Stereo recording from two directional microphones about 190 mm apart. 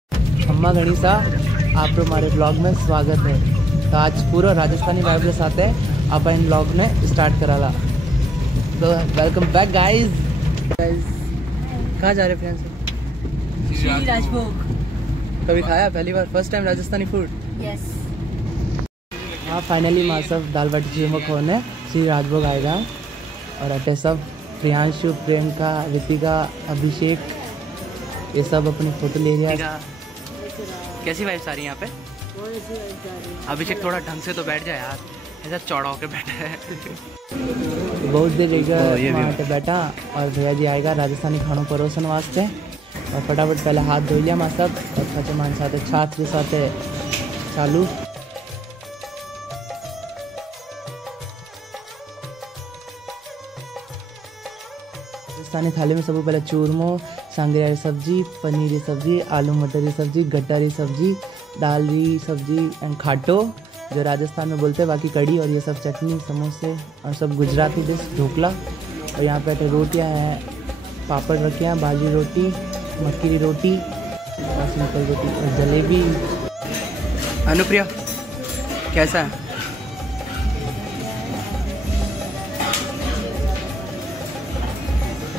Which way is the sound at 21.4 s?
25° right (ahead or behind).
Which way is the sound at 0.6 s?
25° right (ahead or behind).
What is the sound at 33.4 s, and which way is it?
A man's voice, 5° left (ahead or behind).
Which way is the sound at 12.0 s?
50° right (ahead or behind).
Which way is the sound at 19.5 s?
25° right (ahead or behind).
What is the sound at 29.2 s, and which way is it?
Speech, 25° right (ahead or behind).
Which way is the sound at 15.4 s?
50° right (ahead or behind).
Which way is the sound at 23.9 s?
25° right (ahead or behind).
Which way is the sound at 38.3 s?
25° right (ahead or behind).